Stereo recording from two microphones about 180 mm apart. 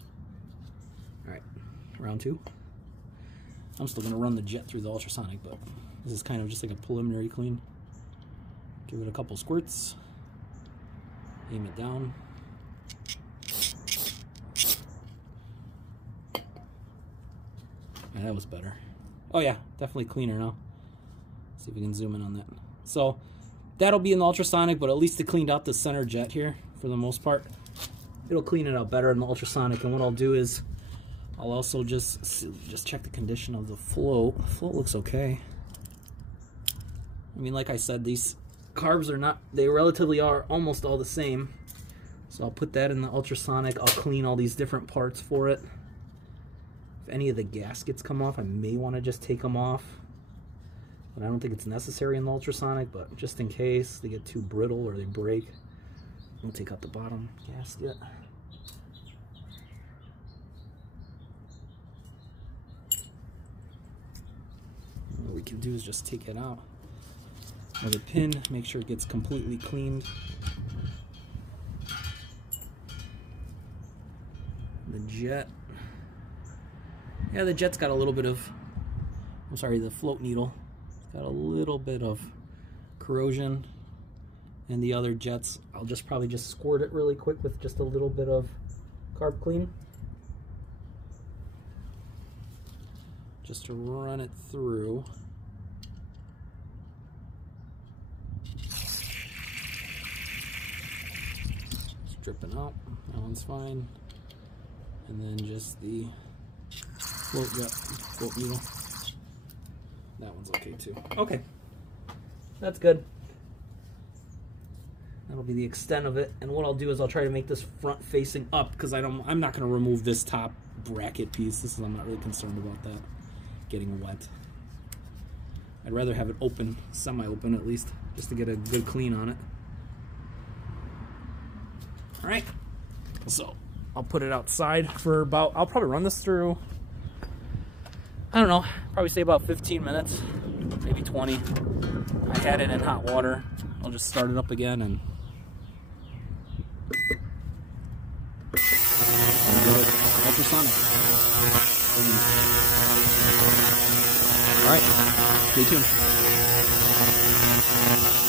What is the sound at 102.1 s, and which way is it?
Keys jangling, 30° right (ahead or behind).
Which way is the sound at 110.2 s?
35° right (ahead or behind).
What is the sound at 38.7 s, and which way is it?
Speech, 65° right (ahead or behind).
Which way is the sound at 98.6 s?
10° right (ahead or behind).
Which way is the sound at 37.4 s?
35° right (ahead or behind).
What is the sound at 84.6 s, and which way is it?
Speech, 35° right (ahead or behind).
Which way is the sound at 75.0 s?
55° right (ahead or behind).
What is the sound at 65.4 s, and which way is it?
Speech, 50° right (ahead or behind).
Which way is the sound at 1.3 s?
65° right (ahead or behind).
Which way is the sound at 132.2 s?
45° right (ahead or behind).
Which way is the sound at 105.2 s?
30° right (ahead or behind).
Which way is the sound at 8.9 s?
35° right (ahead or behind).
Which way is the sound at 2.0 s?
55° right (ahead or behind).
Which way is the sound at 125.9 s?
40° right (ahead or behind).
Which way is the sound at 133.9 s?
20° right (ahead or behind).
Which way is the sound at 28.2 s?
65° right (ahead or behind).